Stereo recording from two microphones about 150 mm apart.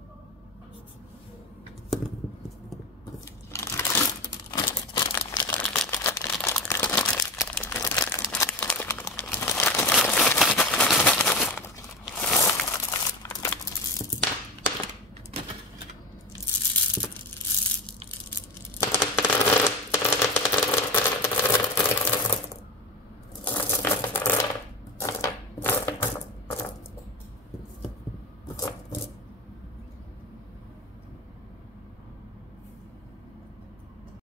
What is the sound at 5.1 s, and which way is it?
Crumpling, 15° left (ahead or behind).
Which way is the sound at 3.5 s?
20° left (ahead or behind).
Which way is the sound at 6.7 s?
15° left (ahead or behind).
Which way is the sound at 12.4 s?
15° left (ahead or behind).